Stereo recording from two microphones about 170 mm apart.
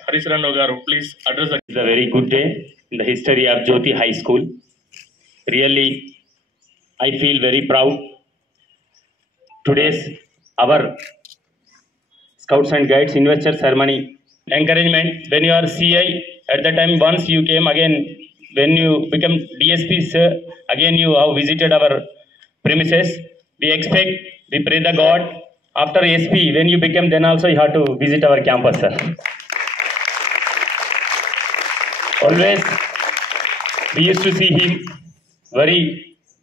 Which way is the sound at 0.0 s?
25° right (ahead or behind).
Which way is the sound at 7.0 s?
30° right (ahead or behind).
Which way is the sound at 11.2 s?
55° right (ahead or behind).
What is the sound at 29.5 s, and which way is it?
Applause, 35° left (ahead or behind).